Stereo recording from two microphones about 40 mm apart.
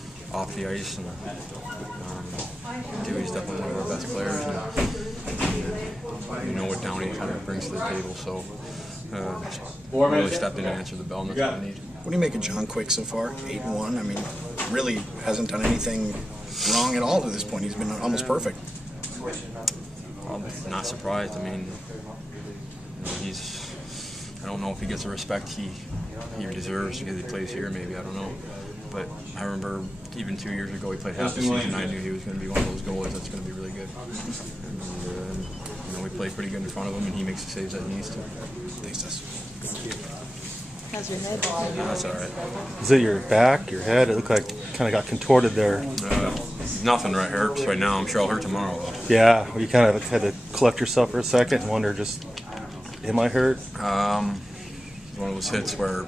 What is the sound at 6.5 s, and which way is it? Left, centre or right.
Speech, centre.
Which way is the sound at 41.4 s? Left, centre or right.
Right.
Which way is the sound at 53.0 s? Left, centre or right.
Centre.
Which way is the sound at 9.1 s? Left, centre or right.
Centre.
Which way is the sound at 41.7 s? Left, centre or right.
Centre.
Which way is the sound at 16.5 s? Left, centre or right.
Centre.